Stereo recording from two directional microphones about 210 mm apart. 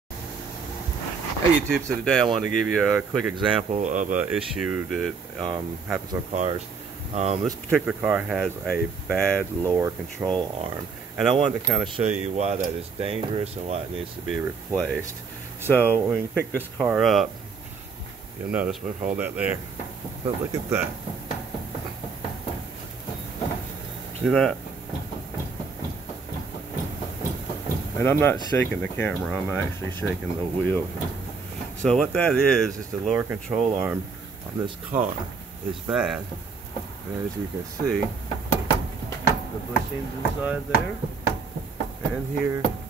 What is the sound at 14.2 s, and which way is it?
Speech, centre (ahead or behind).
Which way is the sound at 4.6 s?
5° right (ahead or behind).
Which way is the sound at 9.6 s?
15° right (ahead or behind).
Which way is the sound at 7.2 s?
30° right (ahead or behind).